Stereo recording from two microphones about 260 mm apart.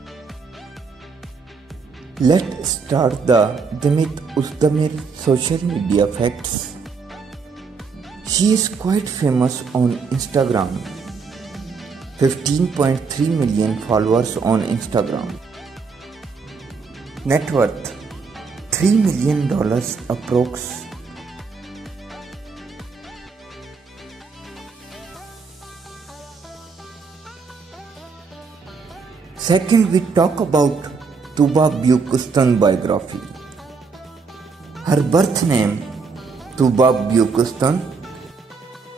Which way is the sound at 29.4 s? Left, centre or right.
Centre.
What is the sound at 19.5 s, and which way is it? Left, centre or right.
Music, centre.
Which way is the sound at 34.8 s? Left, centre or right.
Centre.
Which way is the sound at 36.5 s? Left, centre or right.
Centre.